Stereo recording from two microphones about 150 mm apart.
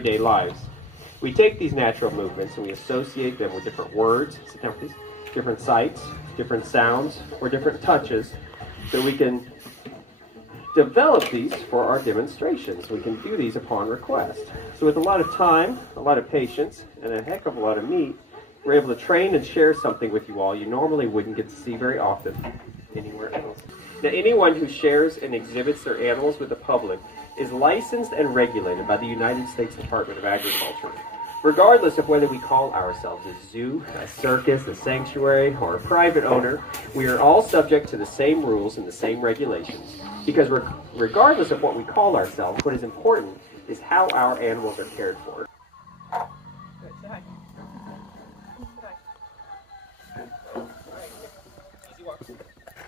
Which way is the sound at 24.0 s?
65° left (ahead or behind).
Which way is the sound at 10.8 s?
55° left (ahead or behind).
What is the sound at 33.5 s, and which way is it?
Speech, 70° left (ahead or behind).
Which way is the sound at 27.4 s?
55° left (ahead or behind).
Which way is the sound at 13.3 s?
55° left (ahead or behind).